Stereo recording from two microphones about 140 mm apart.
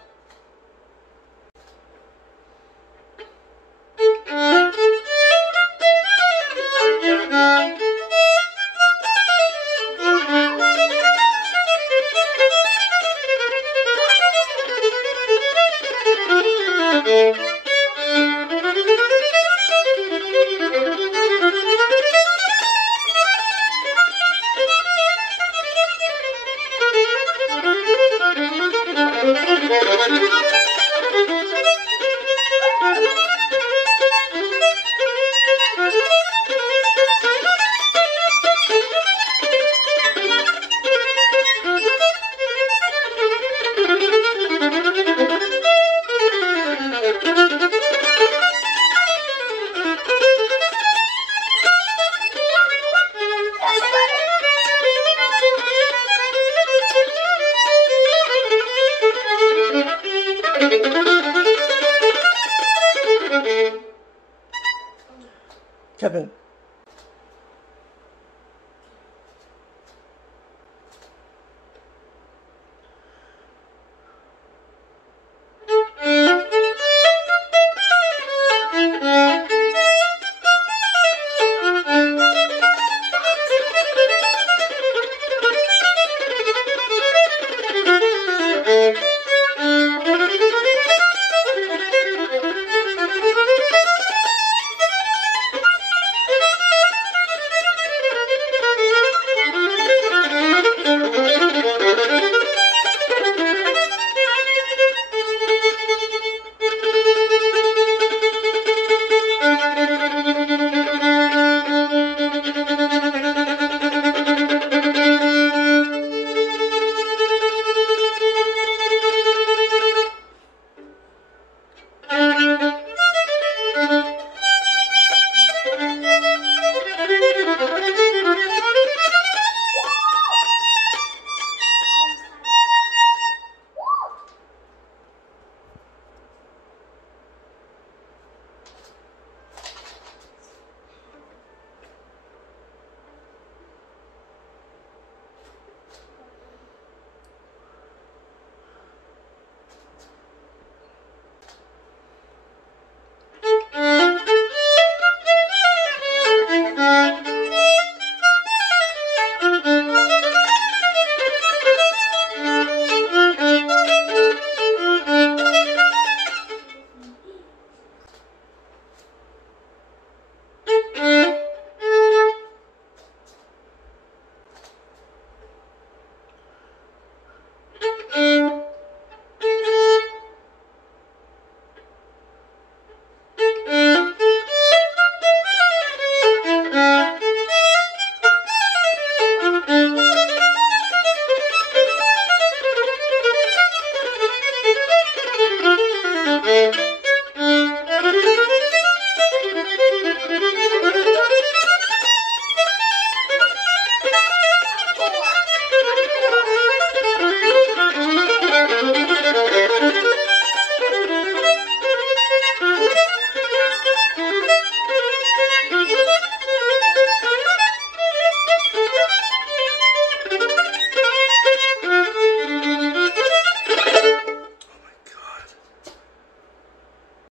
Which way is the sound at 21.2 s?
5° left (ahead or behind).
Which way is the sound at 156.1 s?
5° left (ahead or behind).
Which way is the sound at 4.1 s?
10° left (ahead or behind).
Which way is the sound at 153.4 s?
5° left (ahead or behind).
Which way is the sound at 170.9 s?
10° left (ahead or behind).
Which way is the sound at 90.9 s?
Centre (ahead or behind).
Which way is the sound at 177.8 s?
10° left (ahead or behind).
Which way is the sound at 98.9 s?
Centre (ahead or behind).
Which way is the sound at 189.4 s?
5° left (ahead or behind).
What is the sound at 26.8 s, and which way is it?
Violin, 5° left (ahead or behind).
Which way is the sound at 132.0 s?
5° left (ahead or behind).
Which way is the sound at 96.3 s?
Centre (ahead or behind).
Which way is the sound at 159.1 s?
5° left (ahead or behind).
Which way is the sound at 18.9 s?
Centre (ahead or behind).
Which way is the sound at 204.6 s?
Centre (ahead or behind).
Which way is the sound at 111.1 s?
Centre (ahead or behind).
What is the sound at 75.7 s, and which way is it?
Violin, 10° left (ahead or behind).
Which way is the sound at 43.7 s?
5° right (ahead or behind).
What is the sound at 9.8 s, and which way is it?
Violin, 5° left (ahead or behind).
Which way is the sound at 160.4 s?
5° left (ahead or behind).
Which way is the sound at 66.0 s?
15° right (ahead or behind).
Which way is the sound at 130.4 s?
Centre (ahead or behind).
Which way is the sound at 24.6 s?
Centre (ahead or behind).